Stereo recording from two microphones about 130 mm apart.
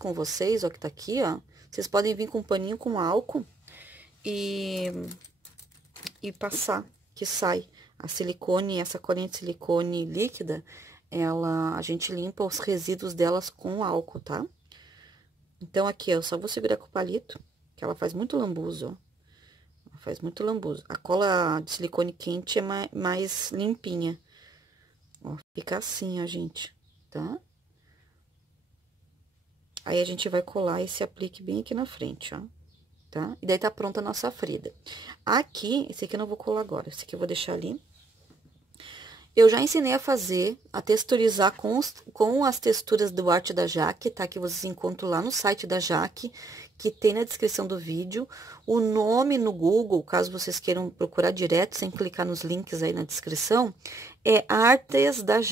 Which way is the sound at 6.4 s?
20° right (ahead or behind).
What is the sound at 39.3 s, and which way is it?
Speech, 25° right (ahead or behind).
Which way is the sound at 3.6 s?
15° right (ahead or behind).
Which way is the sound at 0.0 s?
25° right (ahead or behind).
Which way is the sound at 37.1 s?
40° right (ahead or behind).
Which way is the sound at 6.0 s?
Centre (ahead or behind).